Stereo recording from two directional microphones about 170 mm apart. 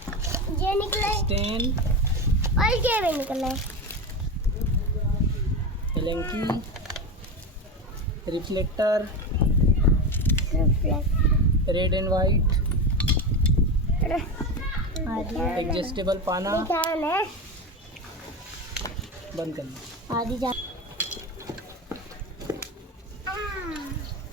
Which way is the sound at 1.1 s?
35° right (ahead or behind).